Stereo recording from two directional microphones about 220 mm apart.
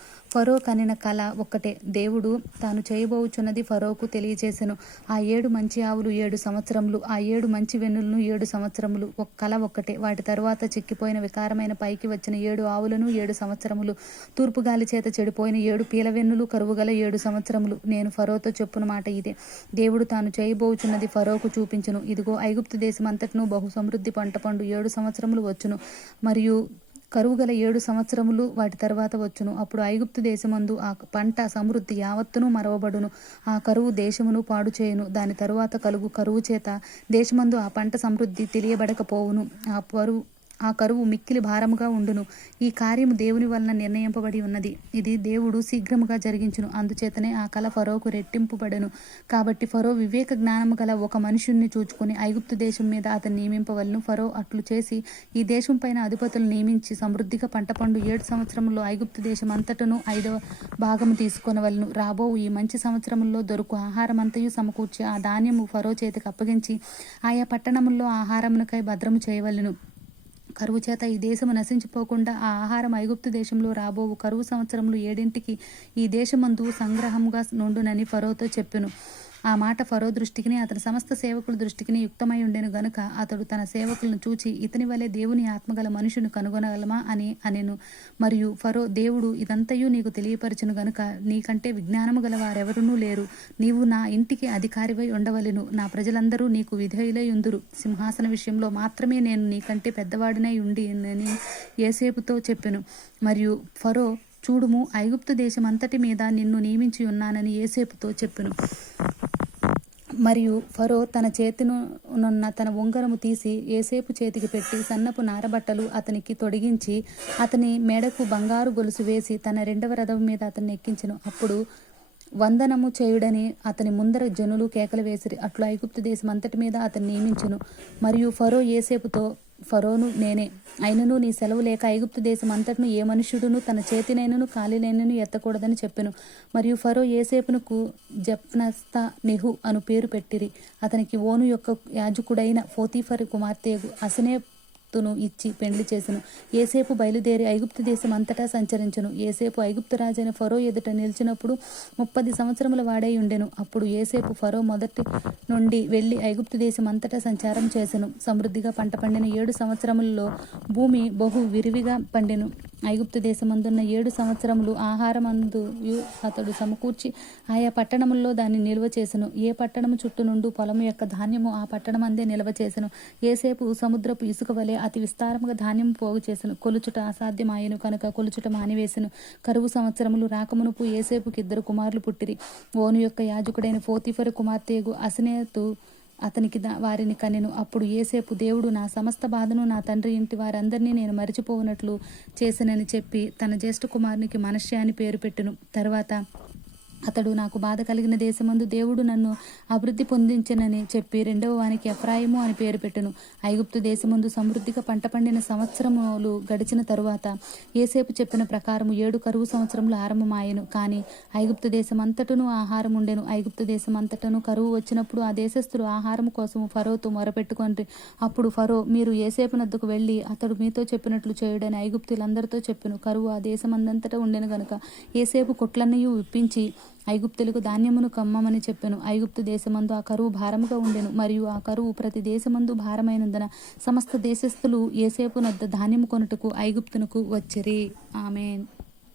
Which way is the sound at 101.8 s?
30° right (ahead or behind).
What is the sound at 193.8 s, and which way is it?
Speech, 40° right (ahead or behind).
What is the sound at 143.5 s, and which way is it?
A woman's voice, 25° right (ahead or behind).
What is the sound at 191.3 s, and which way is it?
Speech, 25° right (ahead or behind).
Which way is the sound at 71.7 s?
25° right (ahead or behind).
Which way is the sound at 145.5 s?
25° right (ahead or behind).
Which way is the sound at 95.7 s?
35° right (ahead or behind).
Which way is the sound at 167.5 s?
25° right (ahead or behind).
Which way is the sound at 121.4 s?
30° right (ahead or behind).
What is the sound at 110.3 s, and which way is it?
A woman's voice, 20° right (ahead or behind).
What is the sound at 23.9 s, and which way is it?
A woman's voice, 20° right (ahead or behind).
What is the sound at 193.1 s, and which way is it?
A woman's voice, 60° right (ahead or behind).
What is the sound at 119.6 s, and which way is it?
A woman's voice, 20° right (ahead or behind).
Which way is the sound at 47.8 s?
25° right (ahead or behind).